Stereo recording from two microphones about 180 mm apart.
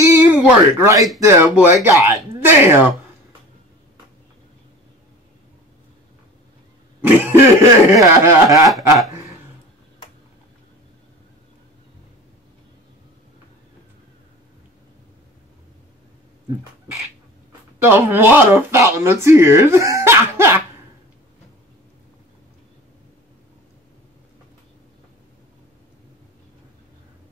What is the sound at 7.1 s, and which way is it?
Speech, 10° right (ahead or behind).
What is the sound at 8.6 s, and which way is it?
Snicker, centre (ahead or behind).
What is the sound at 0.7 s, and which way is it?
Speech, 15° right (ahead or behind).